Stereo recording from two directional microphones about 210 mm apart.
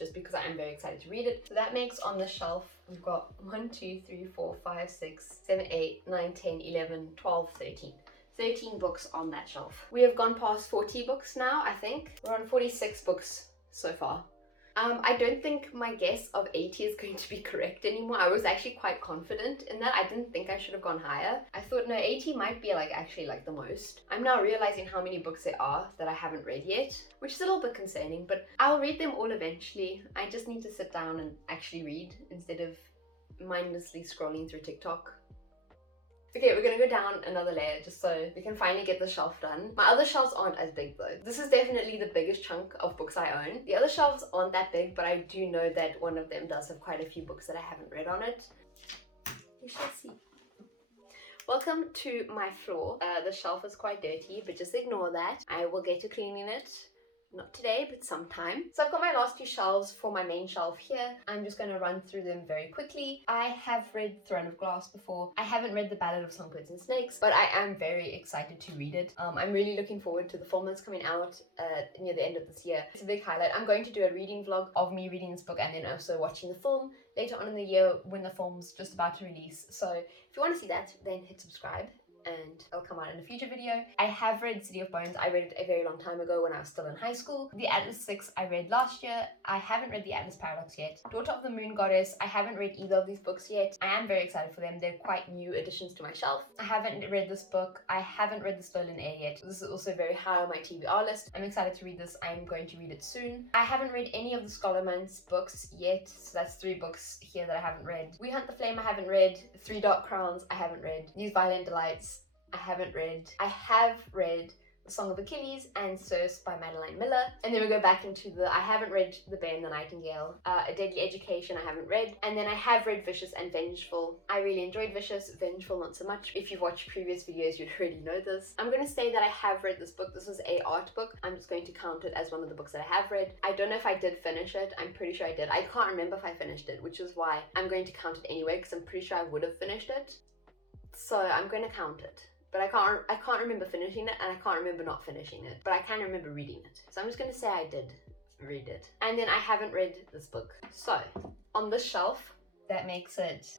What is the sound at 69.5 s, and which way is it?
A woman's voice, 15° left (ahead or behind).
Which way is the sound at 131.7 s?
10° left (ahead or behind).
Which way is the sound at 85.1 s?
20° left (ahead or behind).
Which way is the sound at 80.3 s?
20° left (ahead or behind).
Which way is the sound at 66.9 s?
20° left (ahead or behind).